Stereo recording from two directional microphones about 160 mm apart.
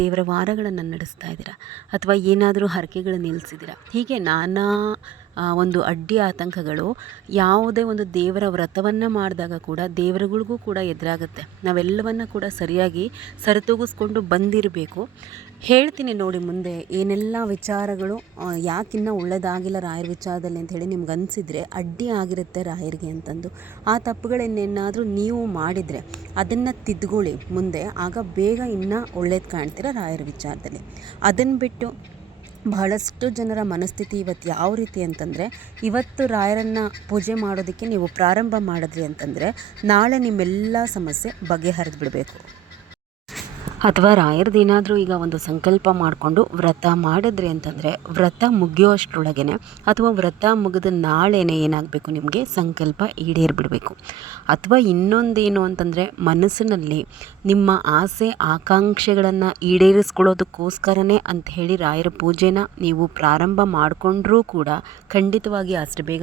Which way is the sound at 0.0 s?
40° right (ahead or behind).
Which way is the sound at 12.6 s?
30° right (ahead or behind).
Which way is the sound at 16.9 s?
15° right (ahead or behind).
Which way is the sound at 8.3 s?
25° right (ahead or behind).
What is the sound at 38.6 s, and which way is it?
Speech, 45° right (ahead or behind).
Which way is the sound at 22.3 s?
30° right (ahead or behind).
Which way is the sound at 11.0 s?
30° right (ahead or behind).